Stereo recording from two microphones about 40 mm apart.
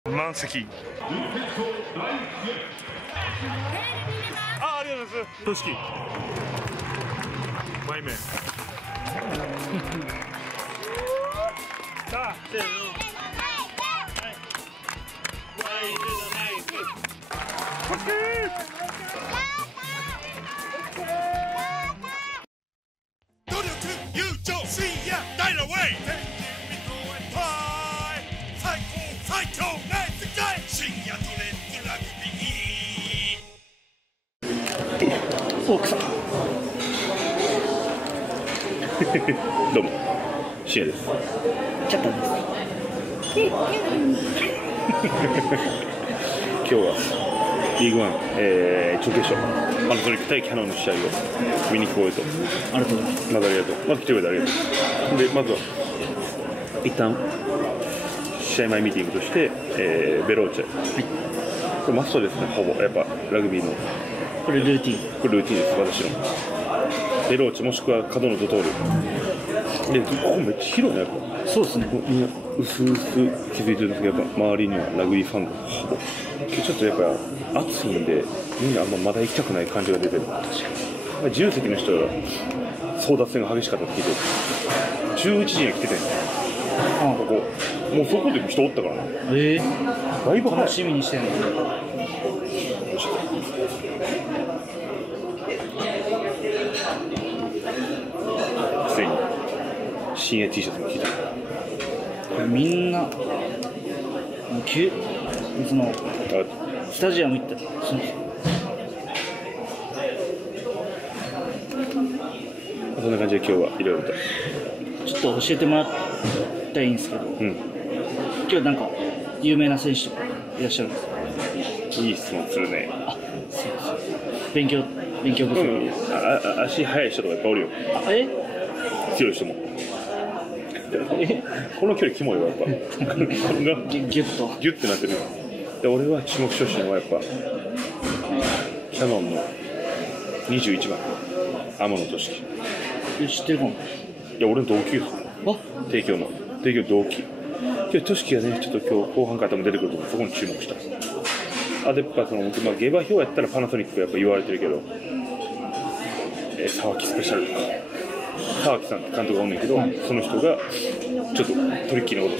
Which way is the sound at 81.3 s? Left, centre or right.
Right.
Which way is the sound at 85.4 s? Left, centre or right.
Right.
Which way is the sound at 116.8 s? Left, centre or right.
Left.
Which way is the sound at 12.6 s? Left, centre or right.
Left.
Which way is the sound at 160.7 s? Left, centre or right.
Right.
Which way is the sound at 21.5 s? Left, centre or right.
Centre.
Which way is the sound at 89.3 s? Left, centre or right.
Centre.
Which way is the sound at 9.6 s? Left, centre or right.
Centre.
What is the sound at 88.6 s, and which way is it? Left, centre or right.
Speech, right.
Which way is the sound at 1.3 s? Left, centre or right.
Right.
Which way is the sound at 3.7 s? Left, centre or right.
Left.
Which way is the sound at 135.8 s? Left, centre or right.
Right.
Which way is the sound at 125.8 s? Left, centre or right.
Right.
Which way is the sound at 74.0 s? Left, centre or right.
Centre.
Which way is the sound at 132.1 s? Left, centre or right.
Right.